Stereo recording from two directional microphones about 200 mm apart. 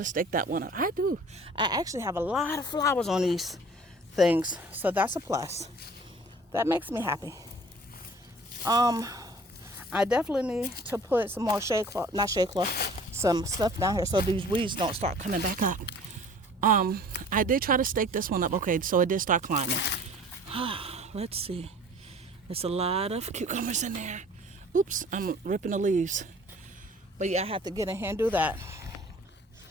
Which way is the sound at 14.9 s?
30° right (ahead or behind).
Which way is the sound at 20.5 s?
25° right (ahead or behind).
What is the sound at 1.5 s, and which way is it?
Speech, 20° right (ahead or behind).